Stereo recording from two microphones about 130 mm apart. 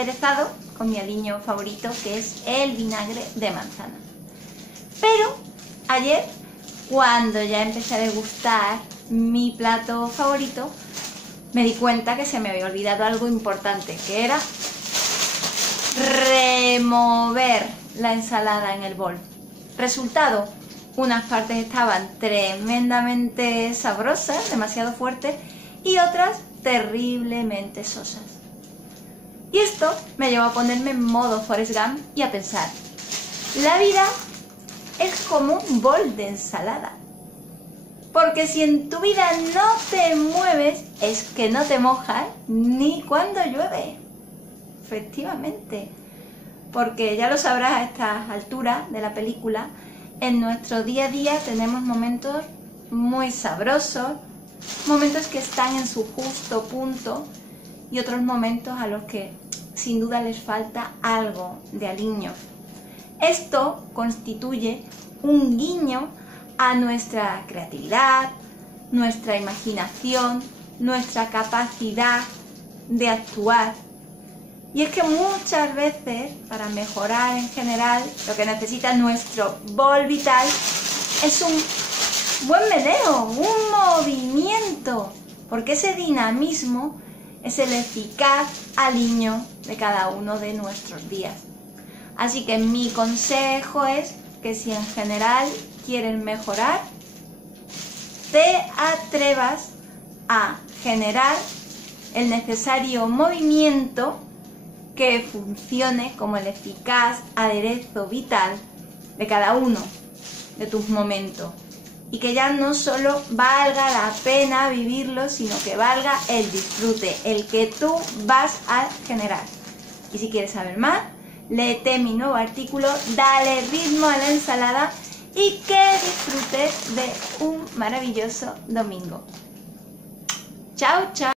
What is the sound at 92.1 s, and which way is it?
A woman's voice, 10° left (ahead or behind).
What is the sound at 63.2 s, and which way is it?
A woman's voice, 15° left (ahead or behind).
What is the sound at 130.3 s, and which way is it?
Finger snapping, 5° left (ahead or behind).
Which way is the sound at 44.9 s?
15° left (ahead or behind).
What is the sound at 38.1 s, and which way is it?
A woman's voice, 15° left (ahead or behind).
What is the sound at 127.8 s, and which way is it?
A woman's voice, 5° left (ahead or behind).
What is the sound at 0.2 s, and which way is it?
A woman's voice, 5° left (ahead or behind).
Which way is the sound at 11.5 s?
15° left (ahead or behind).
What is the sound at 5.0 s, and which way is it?
A woman's voice, 10° left (ahead or behind).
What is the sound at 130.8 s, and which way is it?
A woman's voice, 5° left (ahead or behind).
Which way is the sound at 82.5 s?
15° left (ahead or behind).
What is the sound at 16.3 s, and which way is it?
A woman's voice, 5° left (ahead or behind).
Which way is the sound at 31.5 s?
10° left (ahead or behind).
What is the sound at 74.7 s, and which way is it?
A woman's voice, 15° left (ahead or behind).